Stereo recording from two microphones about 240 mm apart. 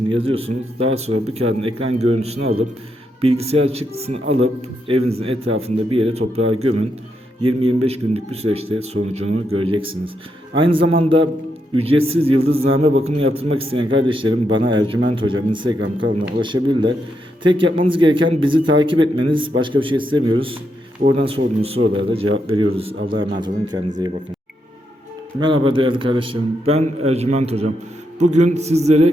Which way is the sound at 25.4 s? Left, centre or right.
Right.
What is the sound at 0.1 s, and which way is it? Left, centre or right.
Speech, right.